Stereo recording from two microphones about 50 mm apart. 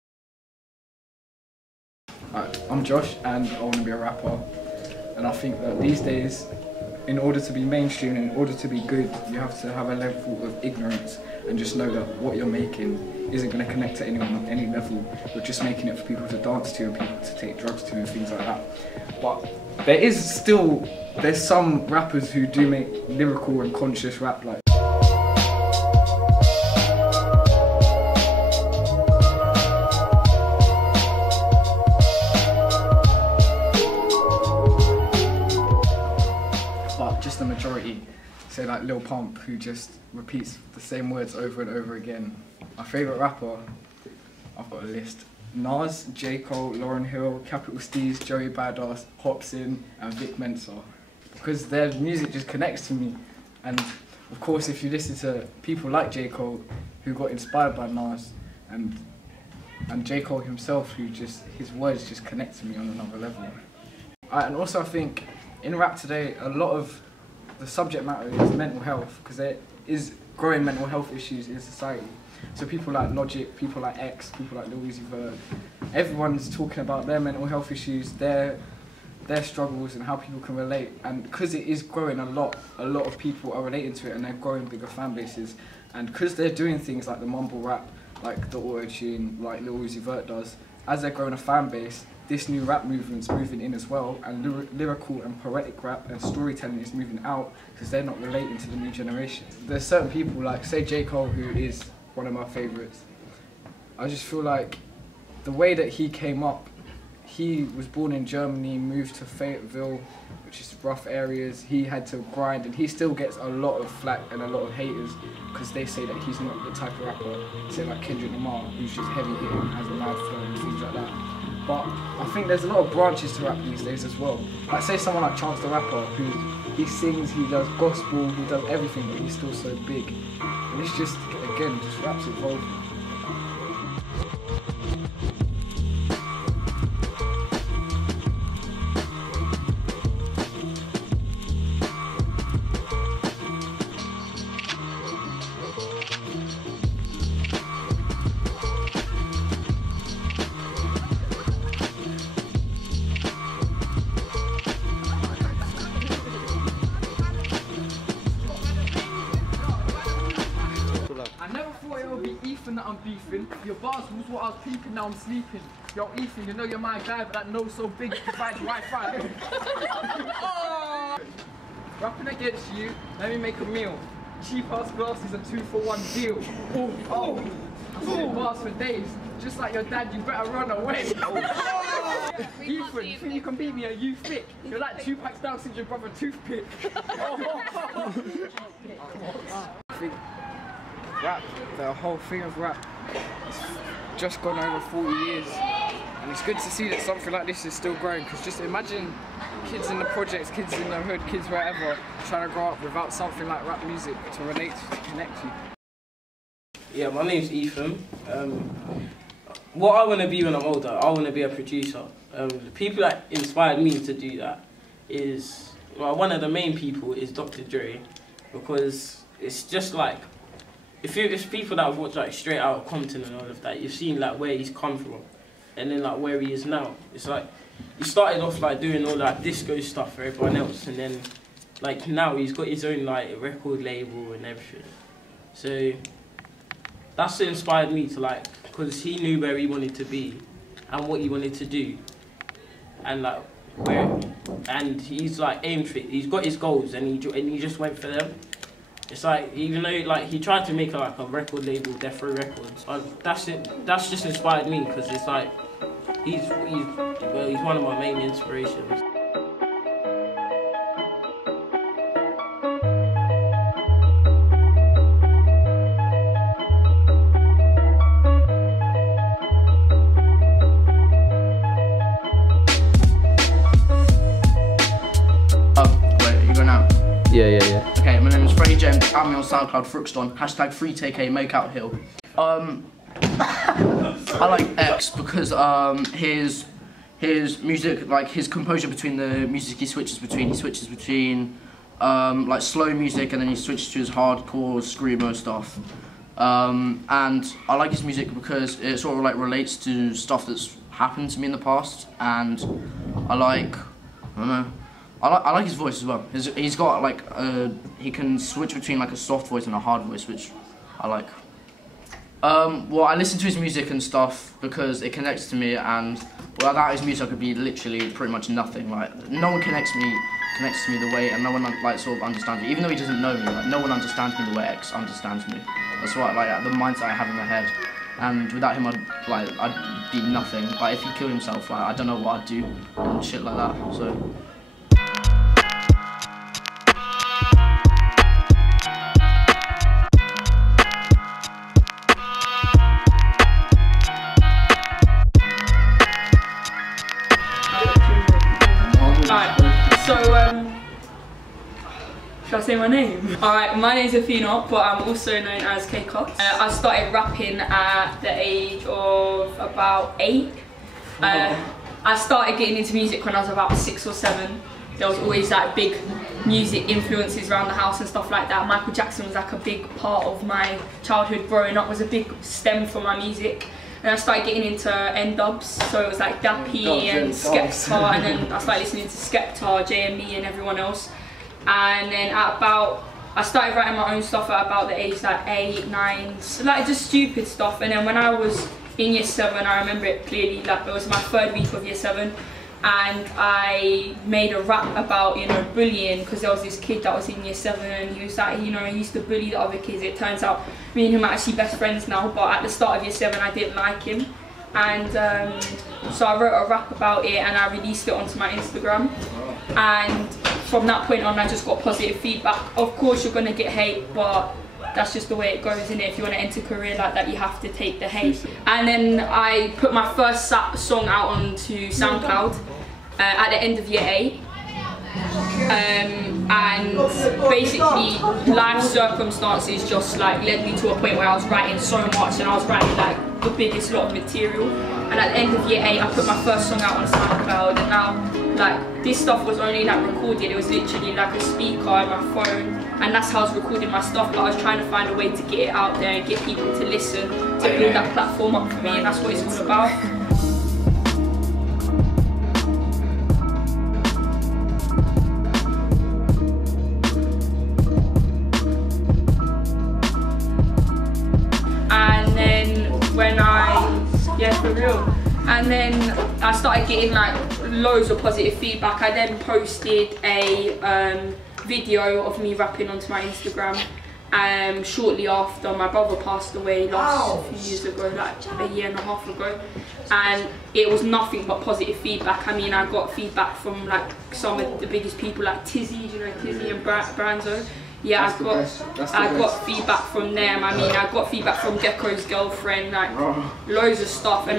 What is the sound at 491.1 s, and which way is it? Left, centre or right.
A woman's voice, centre.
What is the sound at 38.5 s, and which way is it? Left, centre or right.
Speech, centre.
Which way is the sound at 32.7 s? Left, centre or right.
Centre.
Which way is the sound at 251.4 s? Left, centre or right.
Centre.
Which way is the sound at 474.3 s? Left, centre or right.
Centre.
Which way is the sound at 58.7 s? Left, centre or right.
Centre.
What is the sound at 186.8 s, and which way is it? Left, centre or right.
Speech, centre.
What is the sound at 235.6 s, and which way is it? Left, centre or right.
Speech, centre.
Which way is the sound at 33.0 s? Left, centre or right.
Left.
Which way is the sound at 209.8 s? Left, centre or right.
Centre.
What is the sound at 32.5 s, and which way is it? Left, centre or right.
Music, left.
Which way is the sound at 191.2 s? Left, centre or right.
Centre.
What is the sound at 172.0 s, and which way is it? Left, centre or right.
Speech, centre.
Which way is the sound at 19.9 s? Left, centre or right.
Centre.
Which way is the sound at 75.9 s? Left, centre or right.
Centre.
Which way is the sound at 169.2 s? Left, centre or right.
Centre.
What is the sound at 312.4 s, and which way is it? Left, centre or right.
Speech, centre.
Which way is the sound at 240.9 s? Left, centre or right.
Centre.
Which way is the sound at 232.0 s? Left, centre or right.
Centre.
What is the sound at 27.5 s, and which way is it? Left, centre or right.
Music, left.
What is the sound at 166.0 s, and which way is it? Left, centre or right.
Speech, centre.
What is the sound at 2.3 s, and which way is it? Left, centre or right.
Speech, centre.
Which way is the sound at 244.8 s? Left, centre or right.
Centre.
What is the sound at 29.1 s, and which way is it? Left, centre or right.
Music, left.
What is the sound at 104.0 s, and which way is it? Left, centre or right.
Speech, centre.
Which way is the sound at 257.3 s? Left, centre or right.
Centre.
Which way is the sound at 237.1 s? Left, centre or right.
Centre.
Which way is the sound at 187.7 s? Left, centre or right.
Centre.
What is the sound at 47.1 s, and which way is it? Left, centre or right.
Speech, centre.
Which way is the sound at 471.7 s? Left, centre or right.
Centre.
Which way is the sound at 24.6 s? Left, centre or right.
Left.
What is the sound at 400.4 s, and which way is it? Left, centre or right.
A woman's voice, centre.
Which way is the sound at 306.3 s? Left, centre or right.
Centre.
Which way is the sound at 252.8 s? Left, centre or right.
Centre.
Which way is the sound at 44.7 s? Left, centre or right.
Centre.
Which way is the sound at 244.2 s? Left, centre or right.
Centre.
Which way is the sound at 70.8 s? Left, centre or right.
Centre.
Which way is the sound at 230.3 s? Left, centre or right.
Centre.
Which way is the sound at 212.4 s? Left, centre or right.
Centre.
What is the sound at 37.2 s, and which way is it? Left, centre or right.
Music, centre.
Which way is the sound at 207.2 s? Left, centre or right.
Centre.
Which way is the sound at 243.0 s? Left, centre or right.
Centre.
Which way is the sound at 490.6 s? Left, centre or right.
Centre.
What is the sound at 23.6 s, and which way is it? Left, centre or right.
Speech, centre.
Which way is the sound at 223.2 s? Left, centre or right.
Centre.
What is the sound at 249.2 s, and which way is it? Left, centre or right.
Speech, centre.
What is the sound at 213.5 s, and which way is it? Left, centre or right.
A man's voice, centre.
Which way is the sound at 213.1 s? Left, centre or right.
Centre.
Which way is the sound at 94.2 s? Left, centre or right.
Centre.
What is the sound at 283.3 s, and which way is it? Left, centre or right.
Speech, centre.